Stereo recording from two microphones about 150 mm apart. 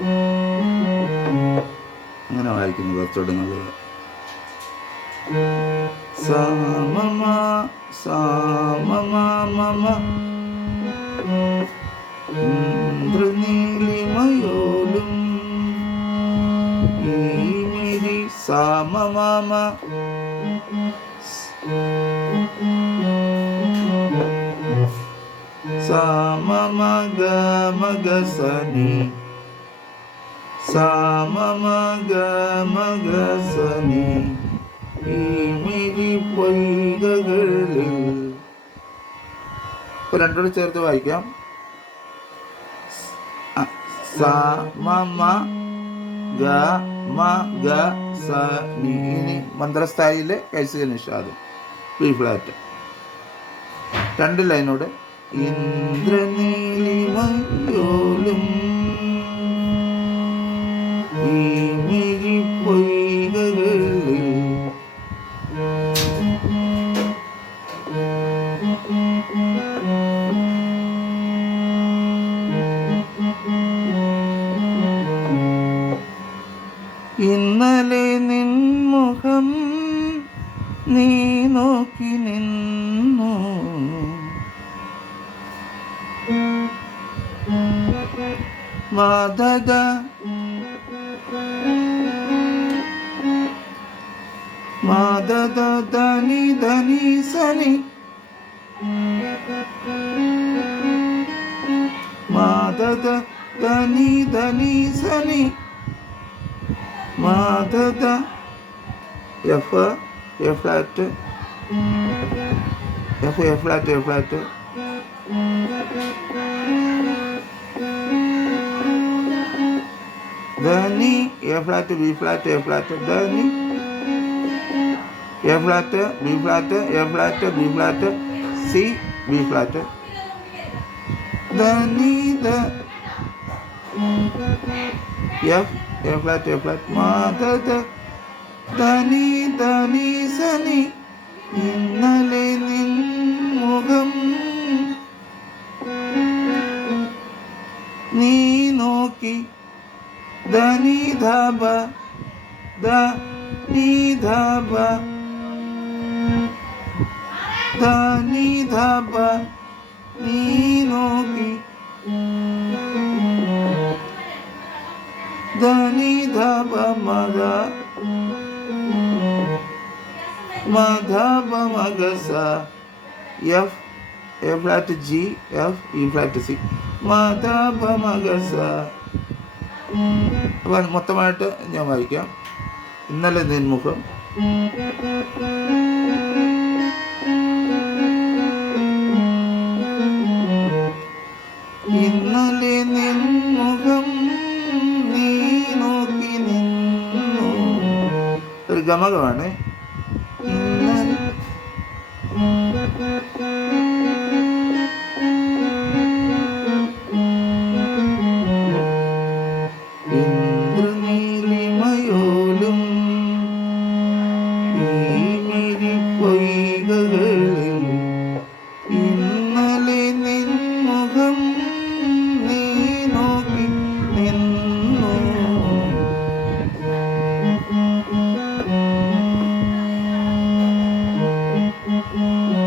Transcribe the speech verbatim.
അങ്ങനെ വായിക്കുന്നത് കുറച്ചുകൂടി നല്ലത്. സാമമ സാമമ ഇന്ദ്രനീലിമയോലും ഈ മിരി സാമമ സാമമഗ മഗസനി സാമമഗ മഗസനി ഈ മിരി പൊയ്കകളിൽ. ഇപ്പൊ രണ്ടോട് ചേർത്ത് വായിക്കാം. സാ മമ ഗ മ ഗ സ നി. ഇനി മന്ത്രസ്ഥായിലെ കൈസിക നിഷാദം പി ഫ്ലാറ്റ്. രണ്ട് ലൈനോട് ഇന്ദ്രനീലിമയോലും ഈ മിരി പൊയ്കകളിൽ ഇന്നലെ നിൻമുഖം നീ നോക്കി നിന്നു മാതക മാതദ ധനി ധനി സനി മാതദ ധനി ധനി സനി മാതദ F A flat F A flat A flat Dhani A flat B flat A flat Dhani A flat B flat A flat B flat C B flat Dhani the F A flat A flat മാതദ ധനി ധനി സനി ഇന്നലെ നിൻ മുഖം നീ നോക്കി ധനി ധബ ധനി ധബ ധനി ധബ നീ നോക്കി ധനി ധബ മഗ മധബ മഗസ F A flat G F E flat C മധബ മഗസ. അപ്പം മൊത്തമായിട്ട് ഞാൻ വായിക്കാം. ഇന്നലെ നിൻമുഖം ഇന്നലെ നിൻമുഖം നീ നോക്കി നിന്നു. ഒരു ഗമകമാണ്. ഇന്നലെ ഇന്ദ്രനീലിമയോലും ഈ മിരി പൊയ്കകളിൽ ഇന്നലെ നിൻമുഖം നീ നോക്കി നിന്നു.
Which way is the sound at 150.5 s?
25° left (ahead or behind).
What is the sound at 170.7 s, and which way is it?
Speech, 25° left (ahead or behind).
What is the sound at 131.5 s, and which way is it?
Music, 25° left (ahead or behind).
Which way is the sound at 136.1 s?
25° left (ahead or behind).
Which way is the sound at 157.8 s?
25° left (ahead or behind).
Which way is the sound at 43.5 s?
35° left (ahead or behind).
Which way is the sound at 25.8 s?
30° left (ahead or behind).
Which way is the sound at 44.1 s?
30° left (ahead or behind).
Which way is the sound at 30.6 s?
35° left (ahead or behind).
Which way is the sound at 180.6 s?
30° left (ahead or behind).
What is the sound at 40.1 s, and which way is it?
Mantra, 35° left (ahead or behind).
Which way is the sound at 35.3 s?
35° left (ahead or behind).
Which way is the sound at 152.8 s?
20° left (ahead or behind).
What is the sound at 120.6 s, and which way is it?
Speech, 20° left (ahead or behind).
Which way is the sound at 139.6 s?
20° left (ahead or behind).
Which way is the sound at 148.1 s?
20° left (ahead or behind).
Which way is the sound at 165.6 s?
25° left (ahead or behind).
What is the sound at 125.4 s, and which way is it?
Speech, 20° left (ahead or behind).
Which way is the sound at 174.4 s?
20° left (ahead or behind).